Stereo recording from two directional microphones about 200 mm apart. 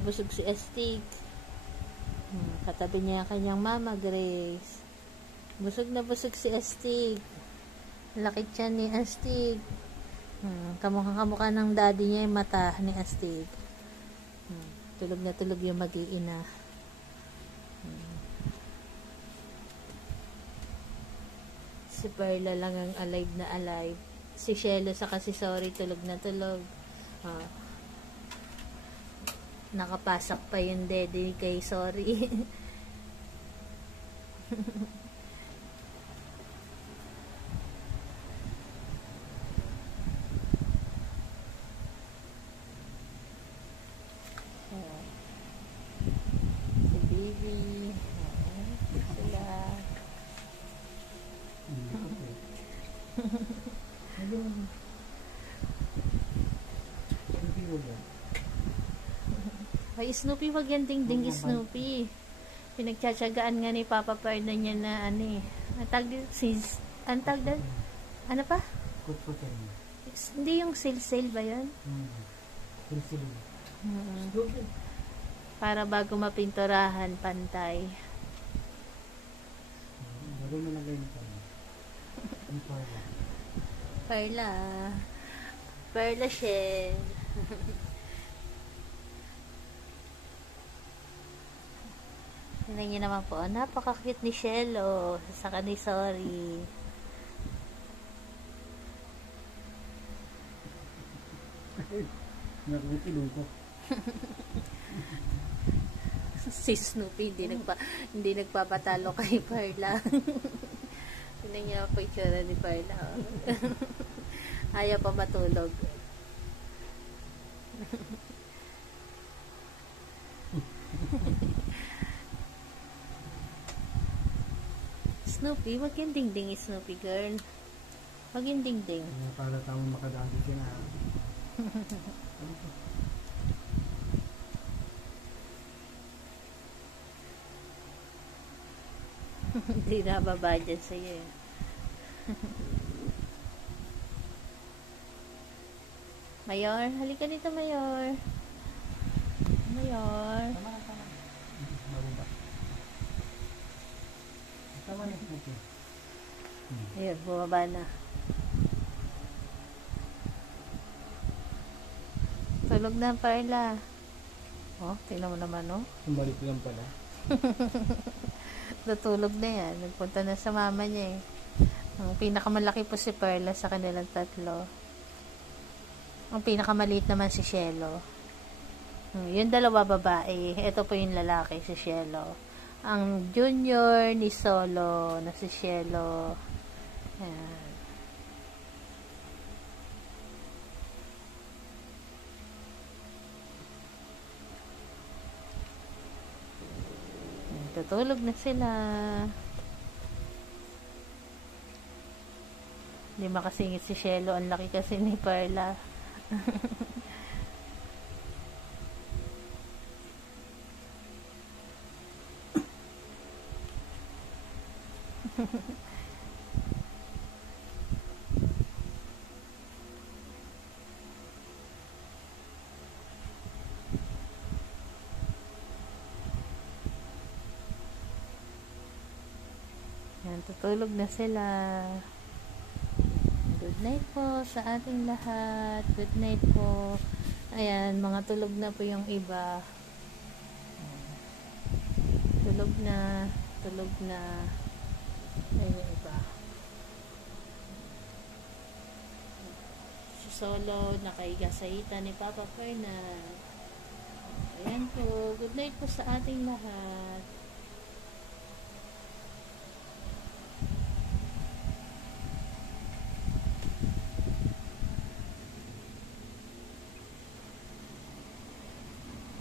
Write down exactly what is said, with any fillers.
Busog si Astig. Hmm, katabi niya kanyang mama, Grace. Busog na busog si Astig. Laki tiyan ni Astig. Hmm, kamukha-kamukha ng daddy niya yung mata ni Astig. Hmm, tulog na tulog yung mag-iina. Hmm. Si Perla lang ang alive na alive. Si Shelo sa kasi sorry, tulog na tulog. Ah. Nakapasak pa yung daddy kay sorry. Si baby. Sila. Ay, Snoopy, wag yan ding-ding Snoopy. Pinagtsatsagaan nga ni Papa Perla niya na ano eh. Antag din, sis, antag din, ano pa? Hindi yung sale-sale ba yun? Sale-sale. Hmm. Para bago mapinturahan, pantay. Bago mo nagay ni Perla. Perla. Perla shell. Tingnan niyo naman po, oh, napaka-cute ni Shelo sa kani sorry. Si Snoopy hindi nagpa hindi nagpapatalo kay Perla. Tingnan niyo po itsura ni Perla. Oh. Ayaw pa matulog. Snoopy, wag yung ding-ding Snoopy girl. Wag yung ding-ding. Para tama makadagi ka na. Hindi na bababa dyan sa'yo eh. Mayor, halika dito Mayor. Mayor. Tama na, tama. Marunta. Tama na, Snoopy. Ayun, bumaba na. Tulog na, Perla. Oh, tingnan mo naman, oh. Sumbalik lang pala. Natulog na yan. Nagpunta na sa mama niya, eh. Ang pinakamalaki po si Perla sa kanilang tatlo. Ang pinakamaliit naman si Shelo. Yung dalawa babae. Ito po yung lalaki, si Shelo. Ang junior ni Solo na si Shelo. Ayan. Tutulog na sila. Hindi makasingit si Shelo. Ang laki kasi ni Perla. Yan, tutulog na sila. Good night po sa ating lahat. Good night po. Ayan, mga tulog na po yung iba. Tulog na. Tulog na. Ayan yung iba. Si Solo, nakaiga sa hita ni Papa Fernand. Ayan po. Good night po sa ating lahat.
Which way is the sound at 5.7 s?
20° right (ahead or behind).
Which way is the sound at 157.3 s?
5° right (ahead or behind).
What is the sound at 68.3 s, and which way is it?
A woman's voice, 10° right (ahead or behind).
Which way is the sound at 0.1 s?
20° right (ahead or behind).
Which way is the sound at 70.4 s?
10° right (ahead or behind).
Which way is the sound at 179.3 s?
10° right (ahead or behind).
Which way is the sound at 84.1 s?
20° right (ahead or behind).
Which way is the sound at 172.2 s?
10° right (ahead or behind).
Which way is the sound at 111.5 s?
15° right (ahead or behind).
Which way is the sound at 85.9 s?
5° right (ahead or behind).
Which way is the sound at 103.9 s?
5° right (ahead or behind).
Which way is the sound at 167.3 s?
5° right (ahead or behind).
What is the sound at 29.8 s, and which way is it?
A woman's voice, 15° right (ahead or behind).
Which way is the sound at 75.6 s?
10° right (ahead or behind).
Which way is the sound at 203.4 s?
10° right (ahead or behind).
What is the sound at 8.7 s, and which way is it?
A woman's voice, 15° right (ahead or behind).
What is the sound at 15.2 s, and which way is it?
A woman's voice, 15° right (ahead or behind).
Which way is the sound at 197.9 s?
10° right (ahead or behind).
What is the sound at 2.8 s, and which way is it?
A woman's voice, 20° right (ahead or behind).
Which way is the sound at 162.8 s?
10° right (ahead or behind).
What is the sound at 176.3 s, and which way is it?
A woman's voice, 15° right (ahead or behind).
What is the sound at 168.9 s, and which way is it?
A woman's voice, 15° right (ahead or behind).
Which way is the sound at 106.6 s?
15° right (ahead or behind).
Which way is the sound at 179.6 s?
10° right (ahead or behind).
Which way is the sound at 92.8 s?
5° right (ahead or behind).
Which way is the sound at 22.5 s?
15° right (ahead or behind).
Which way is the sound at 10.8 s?
15° right (ahead or behind).